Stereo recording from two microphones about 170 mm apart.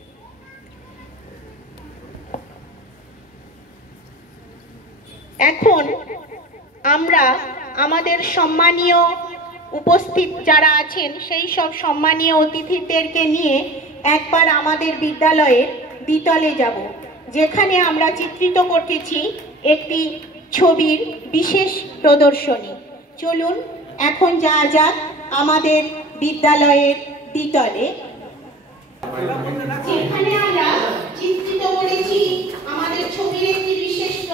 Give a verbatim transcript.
এখন আমরা আমাদের সম্মানীয় উপস্থিত যারা আছেন সেই সব সম্মানীয় অতিথিদেরকে নিয়ে একবার আমাদের বিদ্যালয়ের দ্বিতলে যাব, যেখানে আমরা চিত্রিত করতেছি একটি ছবির বিশেষ প্রদর্শনী। চলুন এখন যাওয়া যাক আমাদের বিদ্যালয়ের দ্বিতলে, যেখানে আমরা চিত্রিত করেছি আমাদের ছবির একটি বিশেষ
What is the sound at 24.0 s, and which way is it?
A woman's voice, 45° left (ahead or behind).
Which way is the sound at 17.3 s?
45° left (ahead or behind).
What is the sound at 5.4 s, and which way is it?
A woman's voice, 50° left (ahead or behind).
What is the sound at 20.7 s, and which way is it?
A woman's voice, 55° left (ahead or behind).